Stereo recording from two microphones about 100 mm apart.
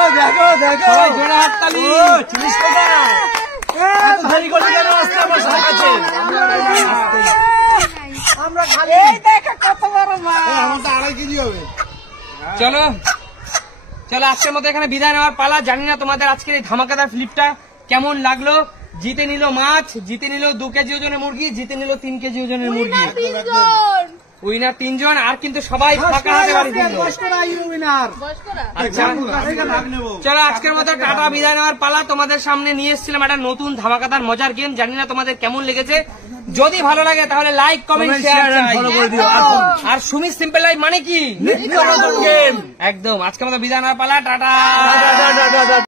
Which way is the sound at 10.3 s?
25° right (ahead or behind).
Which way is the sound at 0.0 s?
30° right (ahead or behind).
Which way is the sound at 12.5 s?
15° right (ahead or behind).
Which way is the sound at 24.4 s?
25° right (ahead or behind).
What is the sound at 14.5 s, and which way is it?
Speech, 15° right (ahead or behind).